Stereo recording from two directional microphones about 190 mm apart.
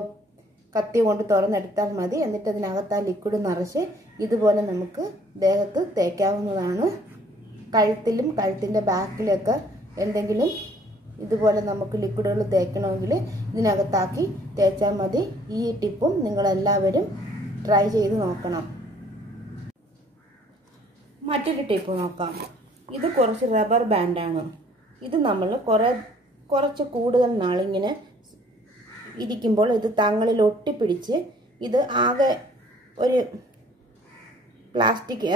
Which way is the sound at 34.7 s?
25° right (ahead or behind).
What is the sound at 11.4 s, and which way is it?
A woman's voice, 15° right (ahead or behind).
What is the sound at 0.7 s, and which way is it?
A woman's voice, 15° right (ahead or behind).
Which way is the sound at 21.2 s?
30° right (ahead or behind).